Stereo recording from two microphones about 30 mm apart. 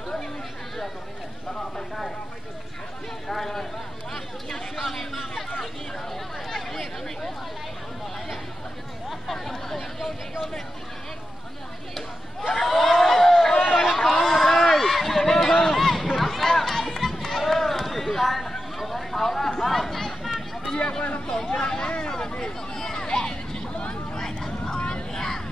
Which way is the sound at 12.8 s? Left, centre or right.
Centre.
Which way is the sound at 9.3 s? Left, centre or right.
Centre.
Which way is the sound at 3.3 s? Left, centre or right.
Centre.